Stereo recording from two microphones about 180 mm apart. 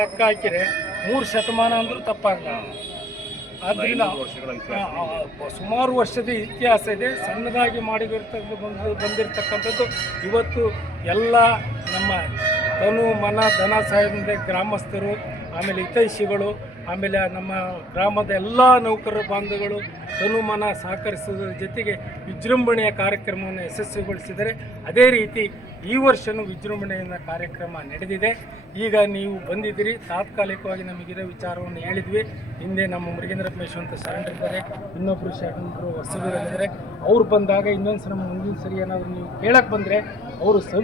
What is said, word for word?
ಲೆಕ್ಕ ಹಾಕಿದ್ರೆ ಮೂರು ಶತಮಾನ ಅಂದ್ರೂ ತಪ್ಪಾಗಲ್ಲ. ಆದ್ದರಿಂದ ಸುಮಾರು ವರ್ಷದ ಇತಿಹಾಸ ಇದೆ. ಸಣ್ಣದಾಗಿ ಮಾಡಿರ್ತಕ್ಕ ಬಂದು ಬಂದಿರತಕ್ಕಂಥದ್ದು ಇವತ್ತು ಎಲ್ಲ ನಮ್ಮ ತನು ಮನ ಧನ ಸಹಾಯದಿಂದ ಗ್ರಾಮಸ್ಥರು, ಆಮೇಲೆ ಹಿತೈಷಿಗಳು, ಆಮೇಲೆ ನಮ್ಮ ಗ್ರಾಮದ ಎಲ್ಲ ನೌಕರ ಬಾಂಧವಗಳು ತನು ಮನ ಸಹಕರಿಸುವುದರ ಜೊತೆಗೆ ವಿಜೃಂಭಣೆಯ ಕಾರ್ಯಕ್ರಮವನ್ನು ಯಶಸ್ವಿಗೊಳಿಸಿದರೆ ಅದೇ ರೀತಿ ಈ ವರ್ಷವೂ ವಿಜೃಂಭಣೆಯಿಂದ ಕಾರ್ಯಕ್ರಮ ನಡೆದಿದೆ. ಈಗ ನೀವು ಬಂದಿದ್ದೀರಿ, ತಾತ್ಕಾಲಿಕವಾಗಿ ನಮಗಿರೋ ವಿಚಾರವನ್ನು ಹೇಳಿದ್ವಿ. ಹಿಂದೆ ನಮ್ಮ ಮುರುಗೇಂದ್ರ ರಮೇಶ್ ಅಂತ ಶರಣರಿದ್ದಾರೆ, ಇನ್ನೊಬ್ಬರು ಶರಣರು ಹೊಸಬರಿದ್ದಾರೆ. ಅವ್ರು ಬಂದಾಗ ಇನ್ನೊಂದು ಸಲ ಮುಂದಿನ ಸರಿ ಏನಾದರೂ ನೀವು ಕೇಳಕ್ಕೆ ಬಂದರೆ ಅವರು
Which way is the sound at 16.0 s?
15° left (ahead or behind).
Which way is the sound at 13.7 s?
20° left (ahead or behind).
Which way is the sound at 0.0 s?
15° left (ahead or behind).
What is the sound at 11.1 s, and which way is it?
A man's voice, 15° left (ahead or behind).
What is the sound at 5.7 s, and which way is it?
A man's voice, 15° left (ahead or behind).